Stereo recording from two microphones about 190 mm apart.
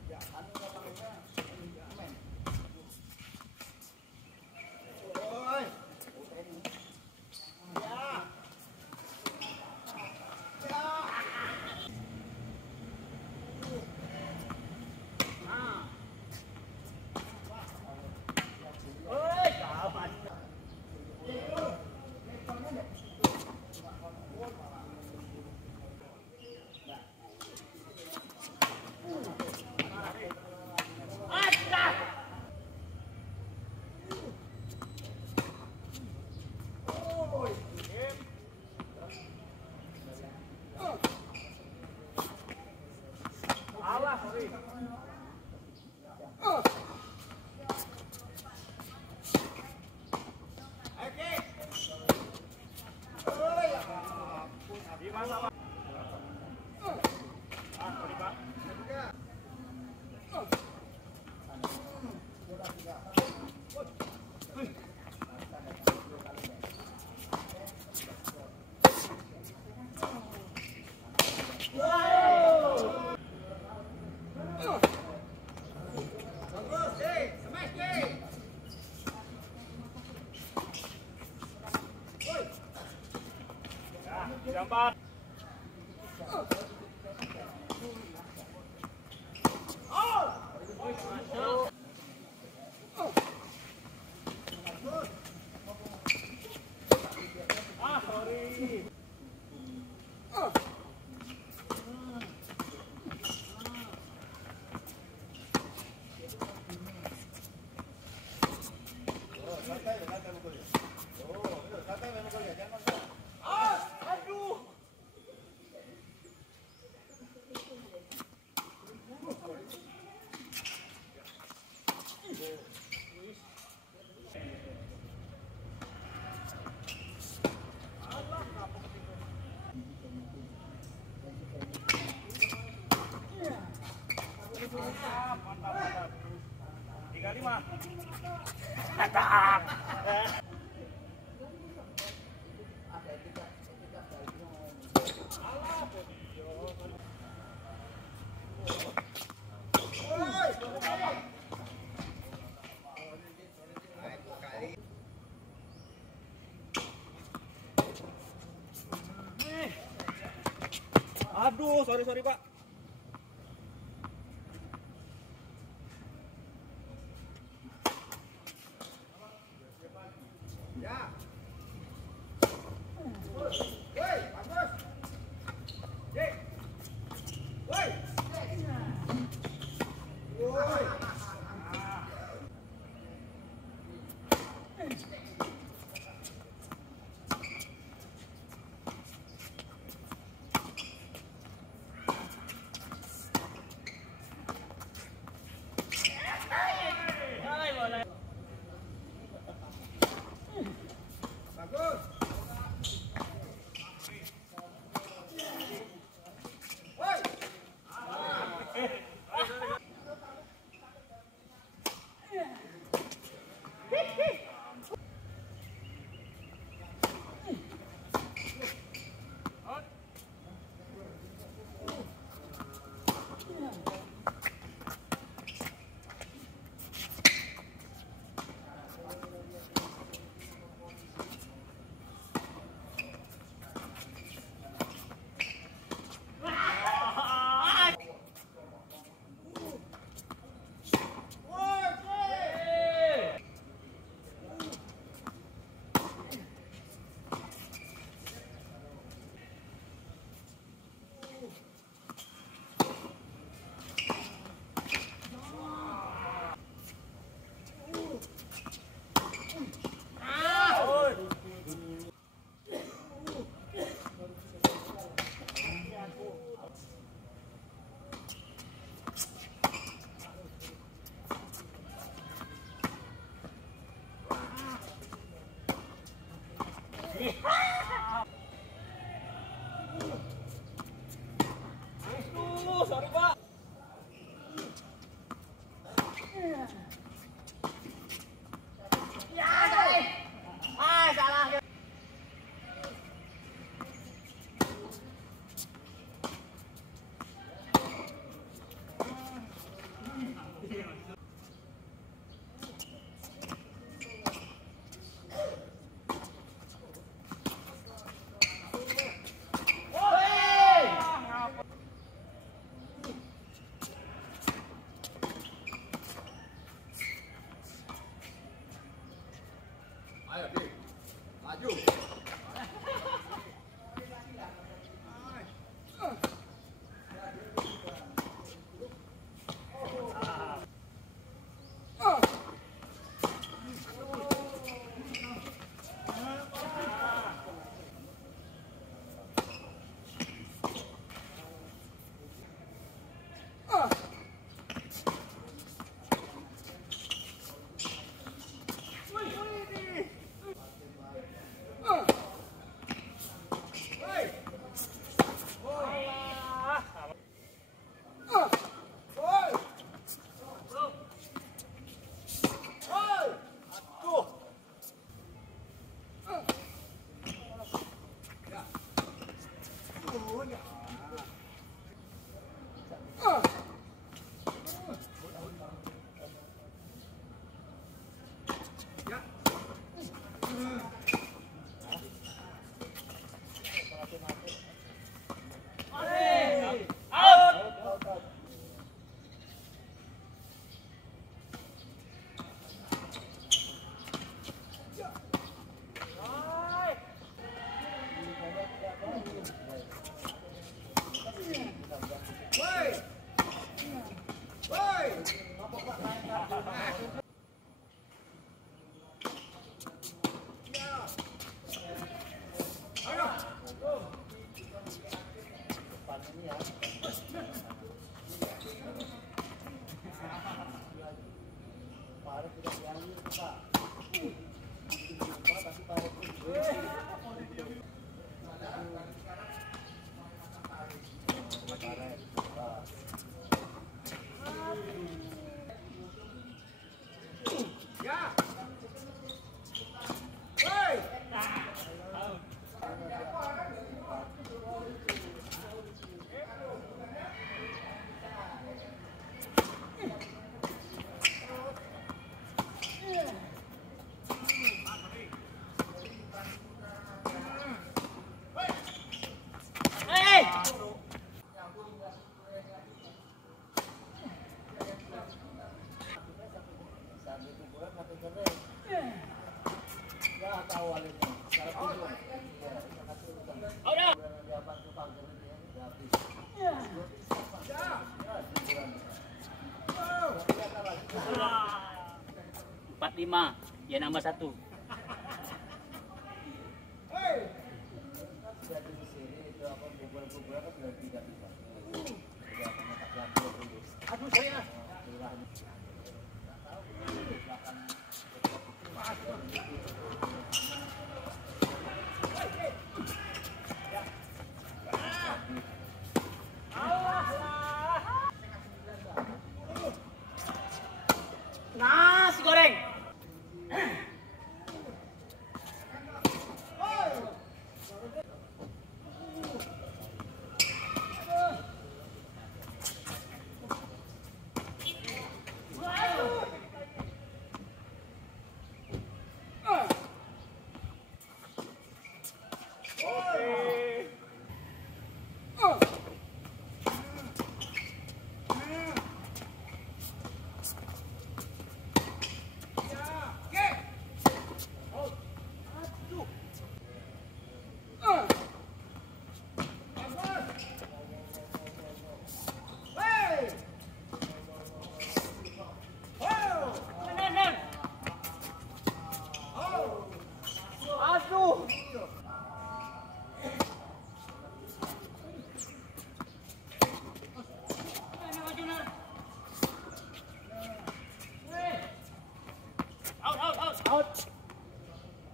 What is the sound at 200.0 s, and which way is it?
Chop, 20° left (ahead or behind).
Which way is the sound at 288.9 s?
20° right (ahead or behind).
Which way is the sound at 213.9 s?
15° right (ahead or behind).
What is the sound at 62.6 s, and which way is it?
Chop, 25° left (ahead or behind).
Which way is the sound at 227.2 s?
20° right (ahead or behind).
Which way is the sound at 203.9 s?
20° left (ahead or behind).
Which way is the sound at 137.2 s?
15° left (ahead or behind).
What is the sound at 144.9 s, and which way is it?
Basketball bounce, 30° left (ahead or behind).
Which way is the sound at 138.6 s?
15° left (ahead or behind).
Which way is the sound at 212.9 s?
10° left (ahead or behind).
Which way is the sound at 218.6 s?
20° left (ahead or behind).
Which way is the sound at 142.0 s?
15° right (ahead or behind).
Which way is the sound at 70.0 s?
Centre (ahead or behind).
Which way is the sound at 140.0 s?
25° left (ahead or behind).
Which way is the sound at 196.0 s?
10° right (ahead or behind).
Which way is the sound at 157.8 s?
25° left (ahead or behind).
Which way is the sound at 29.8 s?
15° right (ahead or behind).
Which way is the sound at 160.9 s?
35° right (ahead or behind).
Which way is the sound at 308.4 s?
25° right (ahead or behind).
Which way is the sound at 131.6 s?
20° right (ahead or behind).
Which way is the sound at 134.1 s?
20° right (ahead or behind).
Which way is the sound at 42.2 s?
10° left (ahead or behind).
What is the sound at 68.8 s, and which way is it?
Chop, 25° right (ahead or behind).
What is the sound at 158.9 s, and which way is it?
Vehicle, 15° left (ahead or behind).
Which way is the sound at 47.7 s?
Centre (ahead or behind).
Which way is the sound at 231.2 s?
10° left (ahead or behind).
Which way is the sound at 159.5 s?
5° right (ahead or behind).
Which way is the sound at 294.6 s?
20° left (ahead or behind).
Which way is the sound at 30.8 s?
Centre (ahead or behind).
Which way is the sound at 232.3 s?
10° left (ahead or behind).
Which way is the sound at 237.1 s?
10° left (ahead or behind).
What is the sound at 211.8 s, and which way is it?
Chop, 15° right (ahead or behind).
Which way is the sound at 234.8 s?
5° right (ahead or behind).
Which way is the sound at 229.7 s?
25° right (ahead or behind).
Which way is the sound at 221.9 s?
10° left (ahead or behind).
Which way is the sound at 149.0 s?
20° right (ahead or behind).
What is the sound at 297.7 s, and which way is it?
Basketball bounce, 25° left (ahead or behind).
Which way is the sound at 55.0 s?
5° right (ahead or behind).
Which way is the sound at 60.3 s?
15° left (ahead or behind).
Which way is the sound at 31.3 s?
Centre (ahead or behind).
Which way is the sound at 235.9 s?
5° left (ahead or behind).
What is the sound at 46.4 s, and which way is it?
Chop, 15° left (ahead or behind).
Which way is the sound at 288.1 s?
20° right (ahead or behind).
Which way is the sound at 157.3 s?
10° left (ahead or behind).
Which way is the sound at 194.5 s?
Centre (ahead or behind).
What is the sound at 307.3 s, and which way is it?
Basketball bounce, 25° right (ahead or behind).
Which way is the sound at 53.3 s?
Centre (ahead or behind).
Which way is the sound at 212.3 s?
15° right (ahead or behind).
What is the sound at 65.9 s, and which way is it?
Chopping, 25° right (ahead or behind).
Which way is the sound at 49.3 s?
25° left (ahead or behind).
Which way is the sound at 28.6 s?
25° right (ahead or behind).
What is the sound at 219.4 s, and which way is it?
Chop, 20° left (ahead or behind).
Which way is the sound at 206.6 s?
15° left (ahead or behind).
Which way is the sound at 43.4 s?
10° right (ahead or behind).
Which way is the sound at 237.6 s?
10° right (ahead or behind).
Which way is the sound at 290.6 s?
20° right (ahead or behind).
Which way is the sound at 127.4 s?
25° left (ahead or behind).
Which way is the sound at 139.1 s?
5° right (ahead or behind).